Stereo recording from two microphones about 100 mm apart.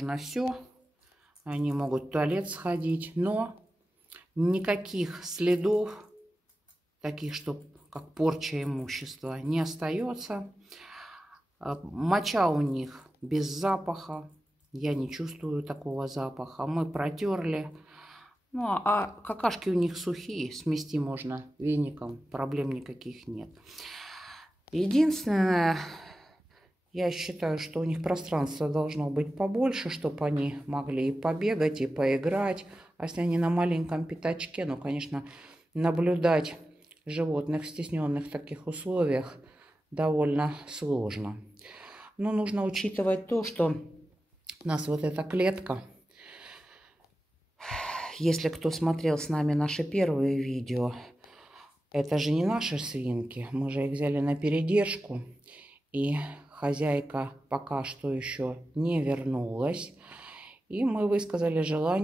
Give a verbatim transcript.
на все. Они могут в туалет сходить, но никаких следов, таких, что как порча имущества, не остается. Моча у них без запаха. Я не чувствую такого запаха. Мы протерли. Ну, а какашки у них сухие. Смести можно веником. Проблем никаких нет. Единственное, я считаю, что у них пространство должно быть побольше, чтобы они могли и побегать, и поиграть. А если они на маленьком пятачке, ну, конечно, наблюдать животных в стесненных таких условиях довольно сложно. Но нужно учитывать то, что у нас вот эта клетка, если кто смотрел с нами наши первые видео, это же не наши свинки, мы же их взяли на передержку, и хозяйка пока что еще не вернулась, и мы высказали желание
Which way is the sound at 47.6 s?
5° left (ahead or behind).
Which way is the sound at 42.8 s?
20° left (ahead or behind).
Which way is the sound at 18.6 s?
15° left (ahead or behind).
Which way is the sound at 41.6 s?
10° right (ahead or behind).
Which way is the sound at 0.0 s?
Centre (ahead or behind).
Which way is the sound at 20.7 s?
Centre (ahead or behind).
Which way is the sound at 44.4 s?
10° right (ahead or behind).